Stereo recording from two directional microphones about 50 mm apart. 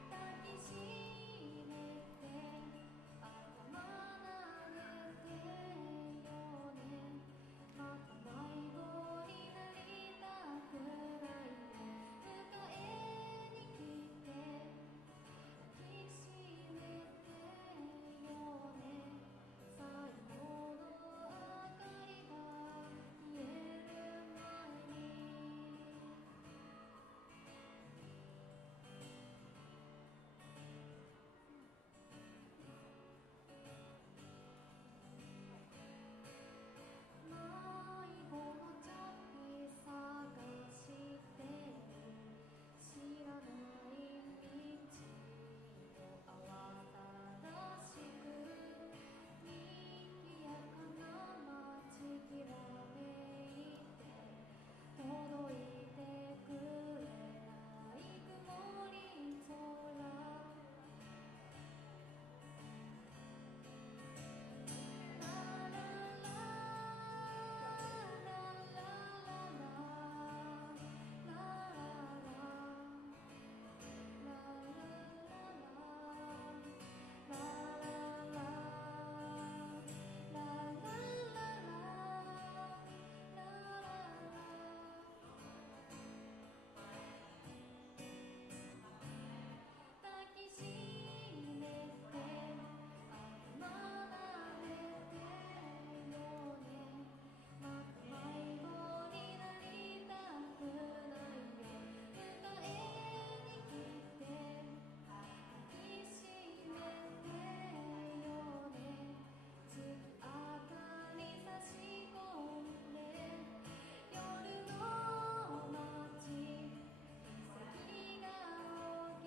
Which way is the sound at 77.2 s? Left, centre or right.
Right.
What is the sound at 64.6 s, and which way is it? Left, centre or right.
Music, right.